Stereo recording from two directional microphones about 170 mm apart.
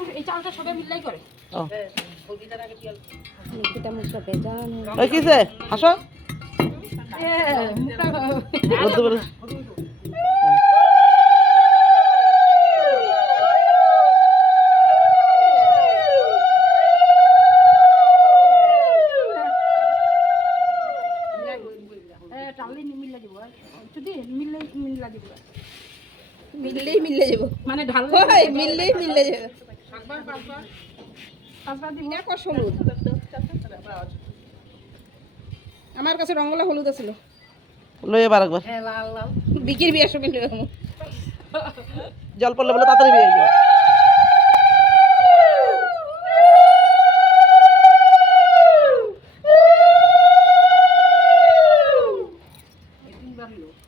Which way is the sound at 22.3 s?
20° left (ahead or behind).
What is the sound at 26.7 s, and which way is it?
A woman's voice, 70° right (ahead or behind).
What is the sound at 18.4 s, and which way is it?
Police car, 10° left (ahead or behind).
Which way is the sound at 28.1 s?
65° right (ahead or behind).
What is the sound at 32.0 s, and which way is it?
A woman's voice, 70° right (ahead or behind).